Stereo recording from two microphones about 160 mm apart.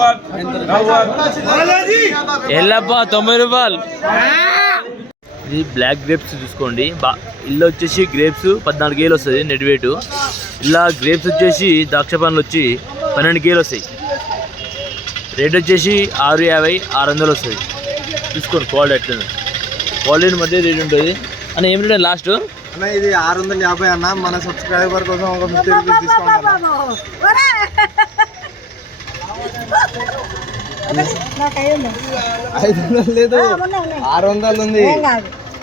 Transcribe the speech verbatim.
ఎల్లప్ప తొంభై రూపాయలు. ఇది బ్లాక్ గ్రేప్స్ చూసుకోండి. బా ఇల్లు వచ్చేసి గ్రేప్స్ పద్నాలుగు కేలు వస్తుంది నెట్ వెయిట్. ఇలా గ్రేప్స్ వచ్చేసి ద్రాక్ష పండ్లు వచ్చి పన్నెండు కేలు వస్తాయి. రేట్ వచ్చేసి ఆరు యాభై ఆరు వందలు వస్తుంది. చూసుకోండి క్వాలిటీ ఎట్లా, క్వాలిటీ మధ్య రేట్ ఉంటుంది అన్న. ఏం రేట్ లాస్ట్ అన్న? ఇది ఆరు వందల యాభై అన్న. మన సబ్స్క్రైబర్ కోసం ఒక ఫిఫ్టీ రూపీస్ డిస్కౌంట్ అన్న. ఐదు వందలు లేదు, ఆరు వందలు ఉంది.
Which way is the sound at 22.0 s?
15° left (ahead or behind).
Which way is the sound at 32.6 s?
25° left (ahead or behind).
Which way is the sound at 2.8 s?
30° left (ahead or behind).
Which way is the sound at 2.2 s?
10° left (ahead or behind).